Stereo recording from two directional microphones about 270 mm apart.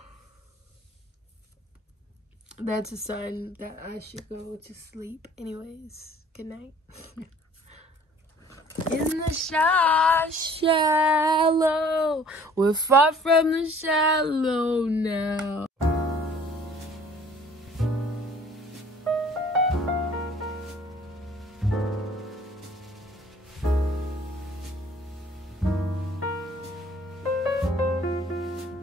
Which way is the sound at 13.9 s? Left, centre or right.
Right.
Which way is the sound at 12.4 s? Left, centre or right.
Centre.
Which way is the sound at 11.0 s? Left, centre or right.
Centre.